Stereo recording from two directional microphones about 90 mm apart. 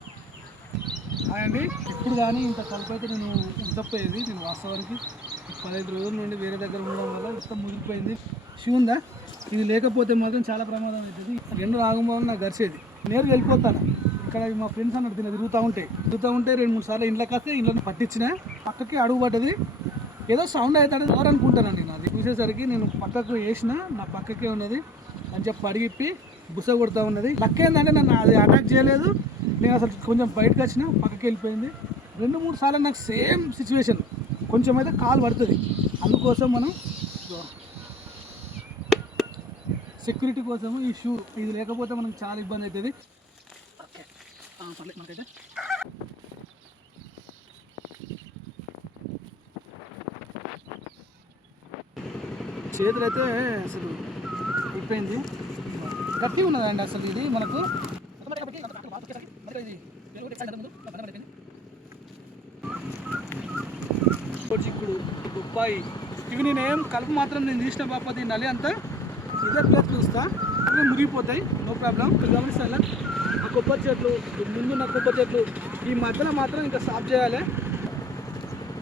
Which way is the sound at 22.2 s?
30° right (ahead or behind).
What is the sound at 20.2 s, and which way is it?
Speech, 50° right (ahead or behind).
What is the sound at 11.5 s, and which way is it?
Speech, 35° right (ahead or behind).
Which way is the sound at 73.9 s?
20° right (ahead or behind).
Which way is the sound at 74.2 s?
10° right (ahead or behind).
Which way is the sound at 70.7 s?
30° right (ahead or behind).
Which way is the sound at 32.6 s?
45° right (ahead or behind).